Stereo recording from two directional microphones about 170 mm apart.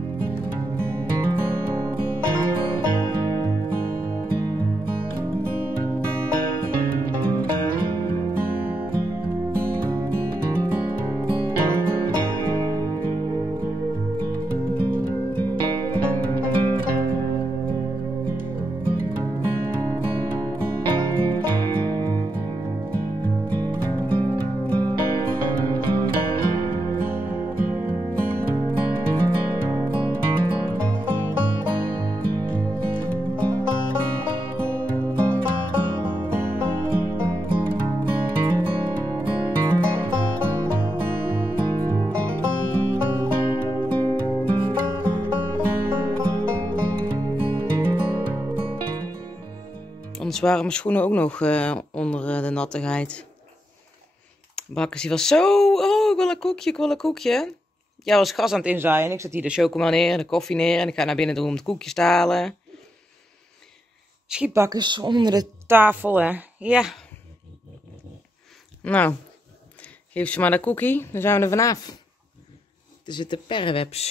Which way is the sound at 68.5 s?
5° left (ahead or behind).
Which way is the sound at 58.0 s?
Centre (ahead or behind).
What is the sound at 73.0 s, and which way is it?
Speech, 25° left (ahead or behind).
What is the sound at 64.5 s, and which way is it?
Speech, 20° right (ahead or behind).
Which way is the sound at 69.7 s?
10° left (ahead or behind).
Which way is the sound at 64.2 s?
5° right (ahead or behind).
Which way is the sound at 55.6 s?
Centre (ahead or behind).